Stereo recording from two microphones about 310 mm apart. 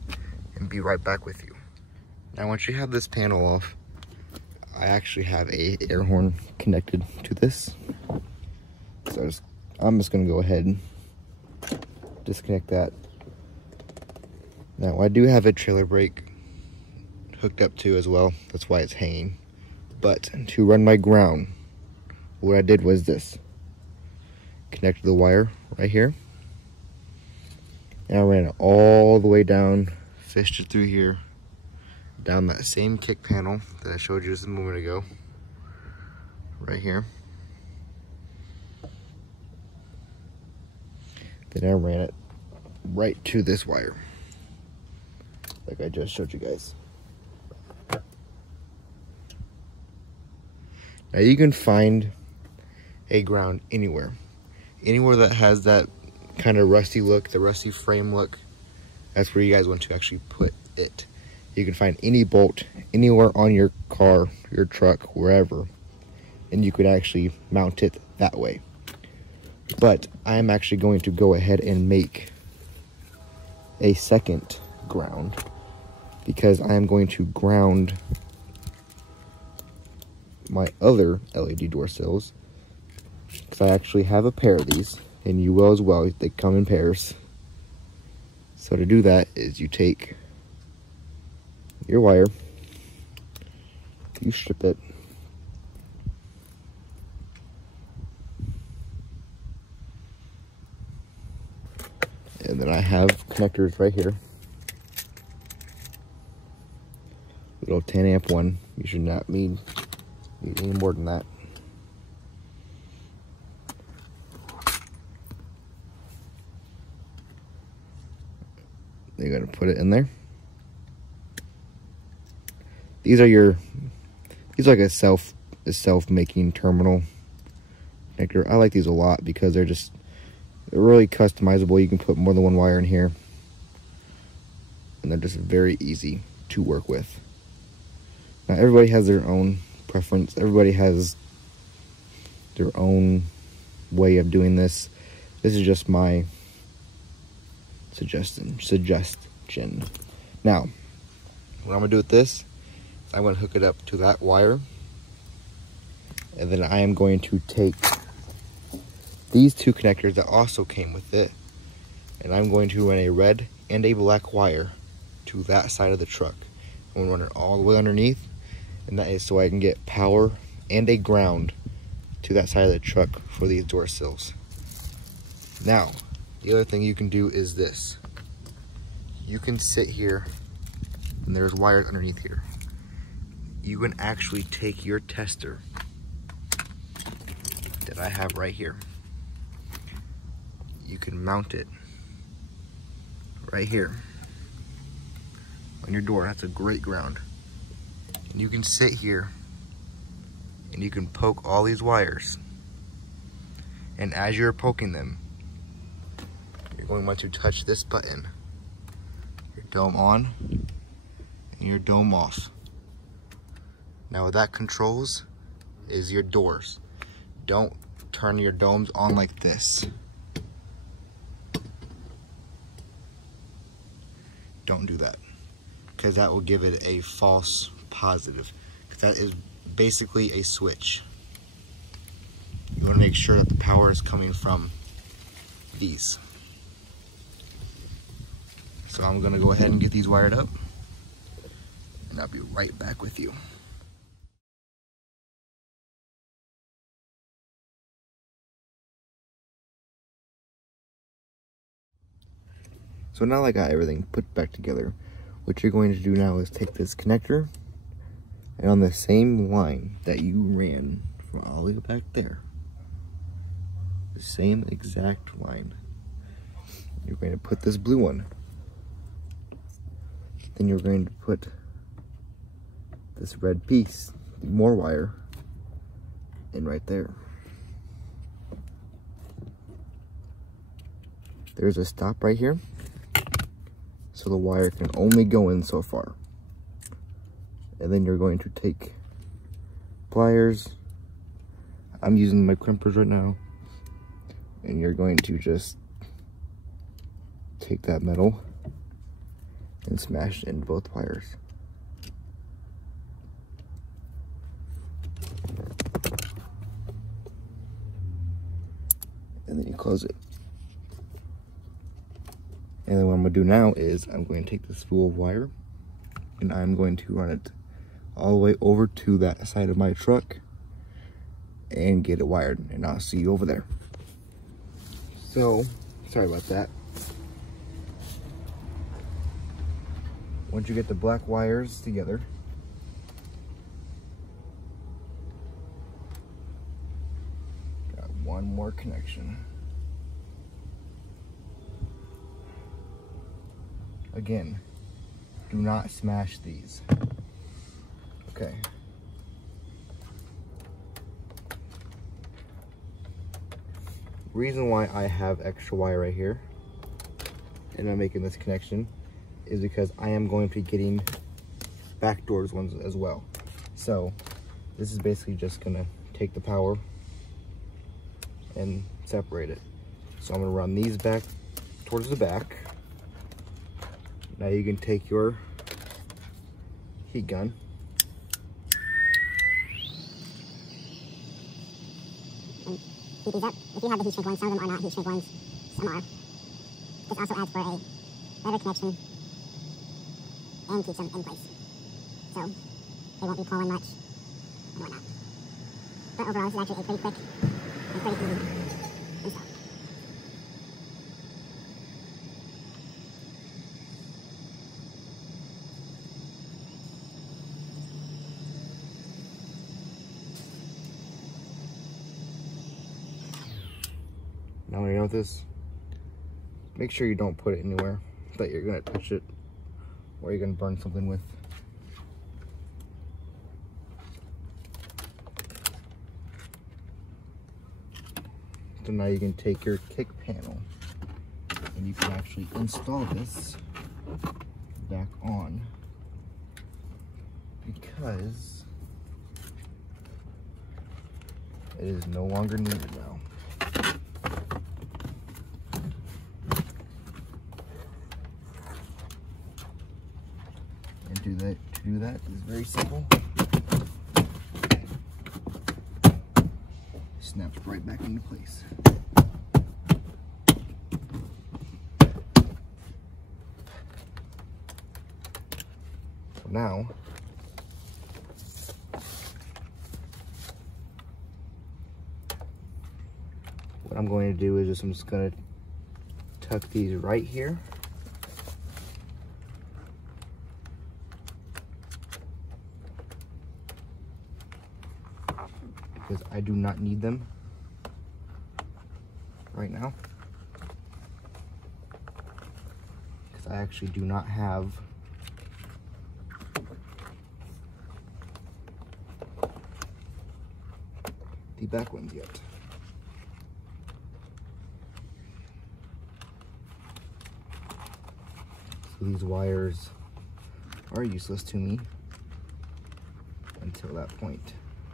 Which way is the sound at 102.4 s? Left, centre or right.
Right.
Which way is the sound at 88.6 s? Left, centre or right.
Right.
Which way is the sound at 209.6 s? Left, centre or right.
Centre.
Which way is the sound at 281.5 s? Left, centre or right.
Centre.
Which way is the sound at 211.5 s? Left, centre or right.
Right.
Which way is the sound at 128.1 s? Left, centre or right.
Right.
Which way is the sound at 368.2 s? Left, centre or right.
Centre.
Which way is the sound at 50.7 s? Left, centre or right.
Right.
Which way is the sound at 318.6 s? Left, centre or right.
Right.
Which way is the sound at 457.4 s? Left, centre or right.
Centre.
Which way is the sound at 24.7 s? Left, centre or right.
Right.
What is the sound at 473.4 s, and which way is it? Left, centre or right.
Speech, centre.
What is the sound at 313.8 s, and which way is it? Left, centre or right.
Speech, right.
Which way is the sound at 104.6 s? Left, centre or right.
Centre.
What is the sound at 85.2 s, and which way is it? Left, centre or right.
Speech, right.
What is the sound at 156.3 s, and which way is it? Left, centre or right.
Speech, right.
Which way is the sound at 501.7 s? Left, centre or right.
Centre.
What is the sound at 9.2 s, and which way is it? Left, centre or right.
Speech, right.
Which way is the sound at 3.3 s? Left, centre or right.
Right.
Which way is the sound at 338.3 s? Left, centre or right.
Centre.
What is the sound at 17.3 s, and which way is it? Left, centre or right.
Speech, centre.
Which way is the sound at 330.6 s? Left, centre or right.
Centre.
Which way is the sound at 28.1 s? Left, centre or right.
Right.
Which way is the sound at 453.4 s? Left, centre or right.
Centre.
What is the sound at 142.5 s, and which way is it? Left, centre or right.
Speech, right.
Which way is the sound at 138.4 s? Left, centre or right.
Right.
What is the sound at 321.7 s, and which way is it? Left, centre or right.
Speech, right.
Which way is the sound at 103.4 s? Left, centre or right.
Centre.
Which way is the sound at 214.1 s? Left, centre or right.
Centre.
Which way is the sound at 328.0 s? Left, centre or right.
Centre.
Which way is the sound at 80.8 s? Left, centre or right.
Right.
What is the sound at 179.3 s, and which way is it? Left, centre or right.
Speech, centre.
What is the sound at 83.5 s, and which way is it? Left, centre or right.
Speech, right.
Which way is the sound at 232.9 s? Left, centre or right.
Right.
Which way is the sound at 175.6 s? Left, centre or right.
Right.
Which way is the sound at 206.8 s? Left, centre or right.
Centre.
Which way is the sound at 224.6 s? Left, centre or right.
Right.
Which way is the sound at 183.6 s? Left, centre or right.
Centre.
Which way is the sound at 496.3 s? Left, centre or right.
Centre.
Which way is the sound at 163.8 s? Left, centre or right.
Right.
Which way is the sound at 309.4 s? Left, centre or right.
Centre.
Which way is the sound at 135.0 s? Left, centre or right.
Right.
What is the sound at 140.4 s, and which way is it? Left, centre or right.
Speech, right.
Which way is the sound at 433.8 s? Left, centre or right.
Centre.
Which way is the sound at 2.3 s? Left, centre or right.
Centre.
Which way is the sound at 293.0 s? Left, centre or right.
Right.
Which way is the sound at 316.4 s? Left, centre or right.
Right.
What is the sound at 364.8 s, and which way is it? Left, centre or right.
Speech, centre.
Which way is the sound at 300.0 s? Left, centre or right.
Centre.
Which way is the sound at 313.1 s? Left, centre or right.
Right.